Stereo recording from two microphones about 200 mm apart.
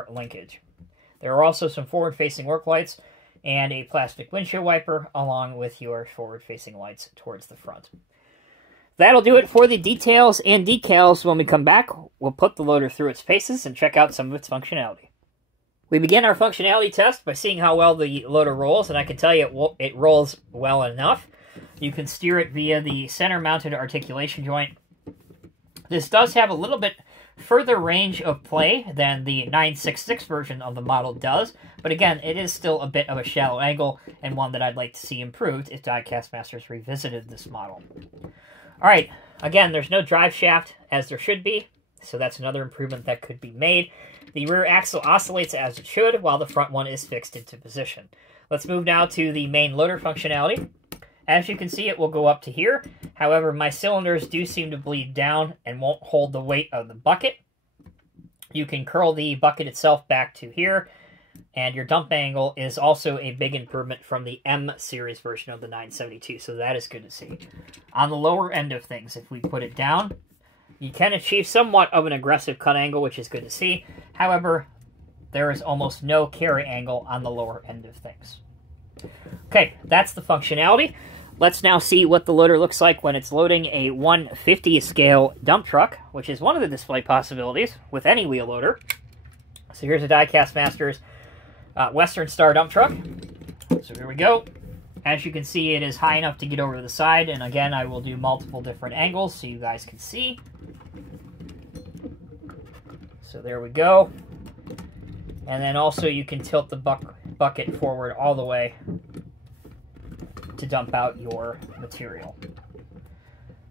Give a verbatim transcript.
linkage. There are also some forward-facing work lights and a plastic windshield wiper, along with your forward-facing lights towards the front. That'll do it for the details and decals. When we come back, we'll put the loader through its paces and check out some of its functionality. We begin our functionality test by seeing how well the loader rolls, and I can tell you it, it rolls well enough. You can steer it via the center-mounted articulation joint. This does have a little bit further range of play than the nine sixty-six version of the model does, but again, it is still a bit of a shallow angle, and one that I'd like to see improved if Diecast Masters revisited this model. Alright, again, there's no drive shaft, as there should be, so that's another improvement that could be made. The rear axle oscillates as it should, while the front one is fixed into position. Let's move now to the main loader functionality. As you can see, it will go up to here. However, my cylinders do seem to bleed down and won't hold the weight of the bucket. You can curl the bucket itself back to here, and your dump angle is also a big improvement from the M series version of the nine seventy-two, so that is good to see. On the lower end of things, if we put it down, you can achieve somewhat of an aggressive cut angle, which is good to see. However, there is almost no carry angle on the lower end of things. Okay, that's the functionality. Let's now see what the loader looks like when it's loading a one fiftieth scale dump truck, which is one of the display possibilities with any wheel loader. So here's a Diecast Masters uh, Western Star dump truck. So here we go. As you can see, it is high enough to get over to the side, and again, I will do multiple different angles so you guys can see. So there we go. And then also you can tilt the buck bucket forward all the way to dump out your material.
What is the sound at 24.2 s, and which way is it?
Speech, 25° right (ahead or behind).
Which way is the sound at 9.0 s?
25° right (ahead or behind).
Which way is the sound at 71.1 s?
35° right (ahead or behind).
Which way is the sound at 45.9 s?
25° right (ahead or behind).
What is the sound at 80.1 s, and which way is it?
Speech, 25° right (ahead or behind).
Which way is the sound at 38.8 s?
25° right (ahead or behind).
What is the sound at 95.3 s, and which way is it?
Speech, 10° right (ahead or behind).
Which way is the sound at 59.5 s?
15° right (ahead or behind).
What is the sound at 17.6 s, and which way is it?
Speech, 35° right (ahead or behind).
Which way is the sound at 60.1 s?
35° right (ahead or behind).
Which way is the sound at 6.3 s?
35° right (ahead or behind).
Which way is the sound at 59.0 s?
30° right (ahead or behind).